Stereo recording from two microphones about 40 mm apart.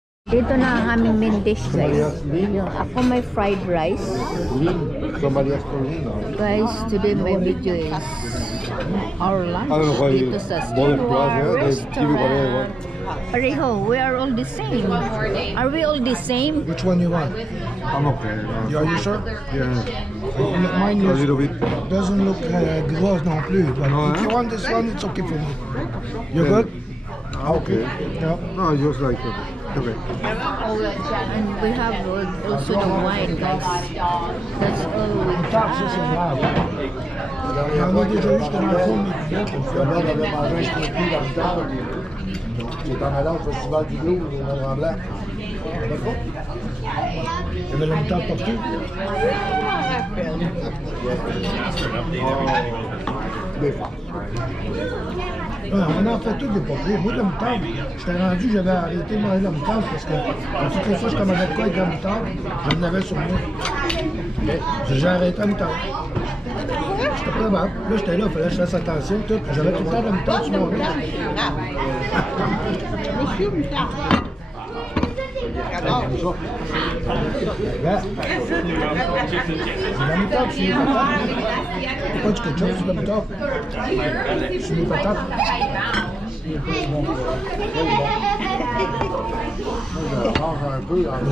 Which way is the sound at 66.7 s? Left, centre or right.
Left.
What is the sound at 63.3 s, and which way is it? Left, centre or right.
Chatter, left.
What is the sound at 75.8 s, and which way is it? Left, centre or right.
Speech, left.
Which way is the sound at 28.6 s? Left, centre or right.
Left.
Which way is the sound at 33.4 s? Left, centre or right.
Left.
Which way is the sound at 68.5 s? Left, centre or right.
Centre.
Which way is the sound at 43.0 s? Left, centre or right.
Centre.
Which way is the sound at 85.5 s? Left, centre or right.
Centre.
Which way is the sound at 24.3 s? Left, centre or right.
Centre.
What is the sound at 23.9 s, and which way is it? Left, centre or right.
Speech, left.